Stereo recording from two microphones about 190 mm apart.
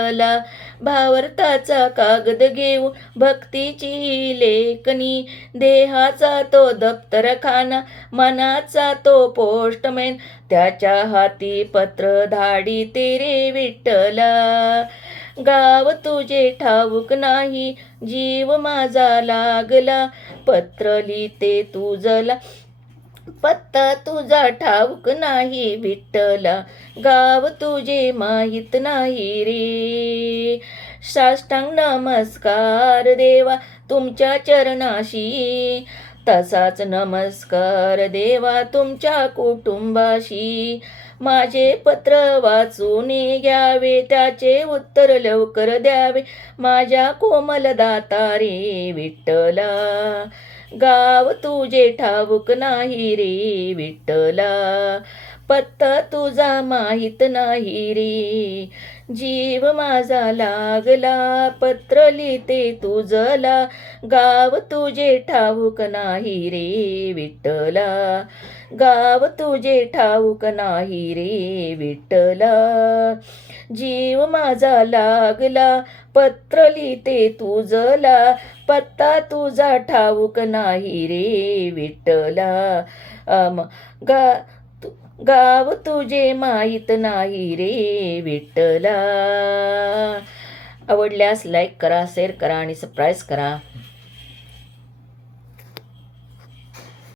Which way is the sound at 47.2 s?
10° left (ahead or behind).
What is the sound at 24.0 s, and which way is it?
Speech, 5° left (ahead or behind).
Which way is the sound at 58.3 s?
10° left (ahead or behind).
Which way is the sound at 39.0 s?
10° left (ahead or behind).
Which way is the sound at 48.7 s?
10° left (ahead or behind).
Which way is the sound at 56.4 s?
10° left (ahead or behind).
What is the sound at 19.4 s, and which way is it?
Speech, 5° left (ahead or behind).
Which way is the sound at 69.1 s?
10° left (ahead or behind).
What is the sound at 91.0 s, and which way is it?
Speech, 5° left (ahead or behind).